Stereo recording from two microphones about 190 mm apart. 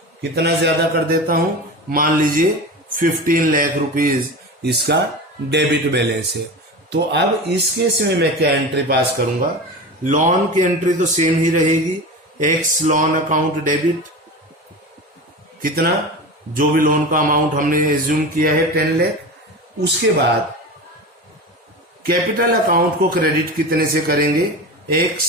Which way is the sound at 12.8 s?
40° right (ahead or behind).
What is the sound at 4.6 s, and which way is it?
A man's voice, 60° right (ahead or behind).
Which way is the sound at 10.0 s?
40° right (ahead or behind).